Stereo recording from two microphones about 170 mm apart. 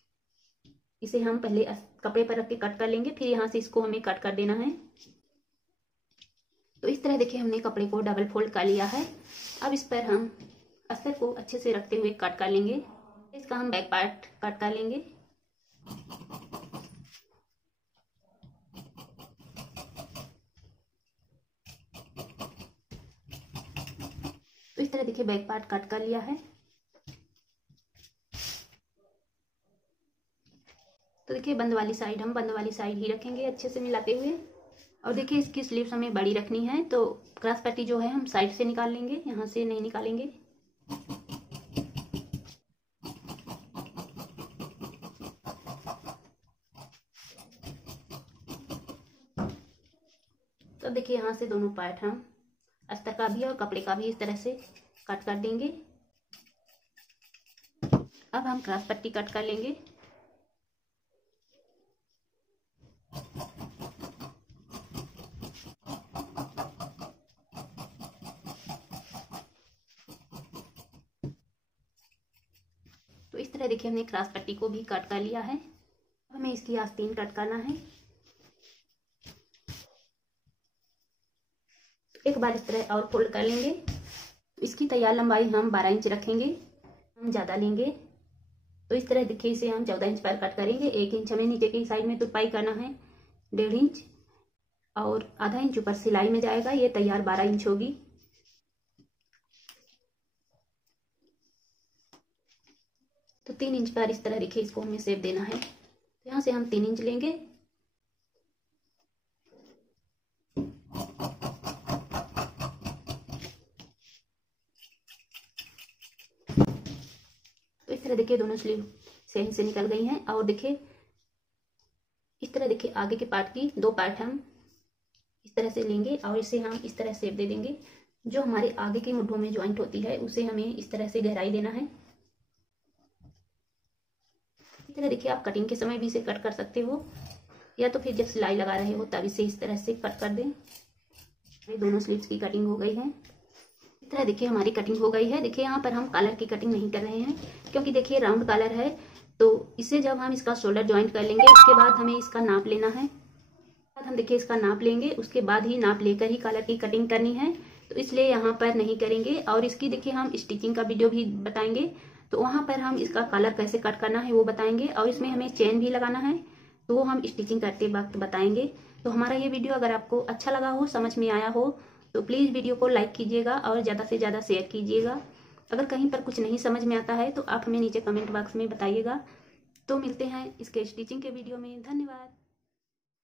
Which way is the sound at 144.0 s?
5° right (ahead or behind).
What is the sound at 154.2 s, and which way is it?
A woman's voice, 10° right (ahead or behind).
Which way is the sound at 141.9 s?
20° right (ahead or behind).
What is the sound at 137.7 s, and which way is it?
A woman's voice, centre (ahead or behind).